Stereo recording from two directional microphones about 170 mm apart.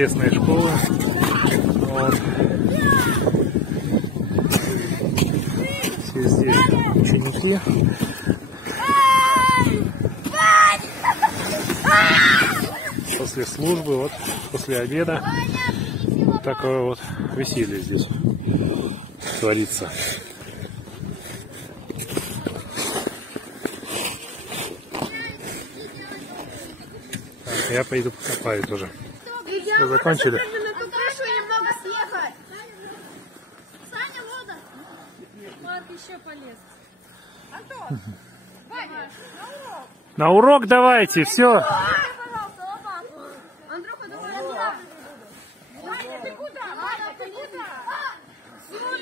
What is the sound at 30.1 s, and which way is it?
Speech, 25° right (ahead or behind).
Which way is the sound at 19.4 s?
30° right (ahead or behind).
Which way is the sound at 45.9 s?
15° right (ahead or behind).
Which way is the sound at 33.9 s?
90° right.